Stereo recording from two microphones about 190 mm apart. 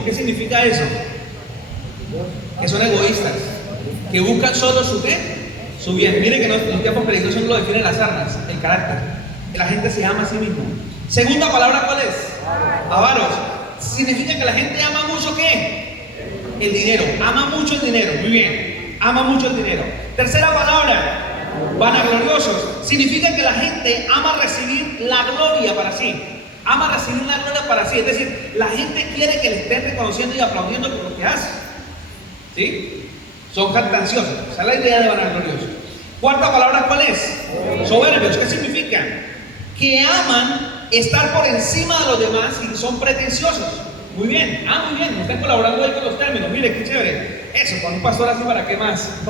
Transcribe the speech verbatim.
¿Qué significa eso? Que son egoístas, que buscan solo su qué, su bien. Miren que no, los tiempos peligrosos no lo definen las armas, el carácter. La gente se ama a sí misma. Segunda palabra, ¿cuál es? Avaros. Significa que la gente ama mucho ¿qué? El dinero. Ama mucho el dinero. Muy bien. Ama mucho el dinero. Tercera palabra, vanagloriosos. Significa que la gente ama recibir la gloria para sí. Ama recibir la gloria para sí. Es decir, la gente quiere que le estén reconociendo y aplaudiendo por lo que hace. ¿Sí? Son jactanciosos. Esa es la idea de vanagloriosos. Cuarta palabra, ¿cuál es? Soberbios. ¿Qué significa? Que aman estar por encima de los demás y son pretenciosos. Muy bien. Ah, muy bien. Me están colaborando ahí con los términos. Mire, qué chévere. Eso, con un pastor así, ¿para qué más?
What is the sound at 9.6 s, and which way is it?
Speech, 30° right (ahead or behind).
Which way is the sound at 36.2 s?
30° right (ahead or behind).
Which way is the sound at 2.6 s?
30° right (ahead or behind).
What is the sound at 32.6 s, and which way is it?
A man's voice, 30° right (ahead or behind).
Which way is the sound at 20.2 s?
30° right (ahead or behind).